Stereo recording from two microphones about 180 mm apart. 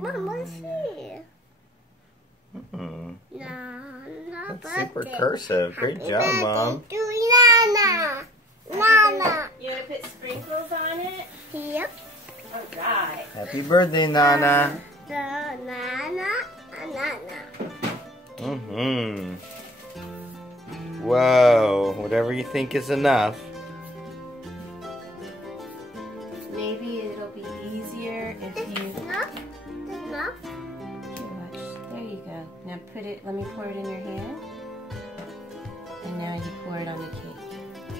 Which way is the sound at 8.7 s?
15° right (ahead or behind).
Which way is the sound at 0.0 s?
Centre (ahead or behind).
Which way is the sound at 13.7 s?
25° left (ahead or behind).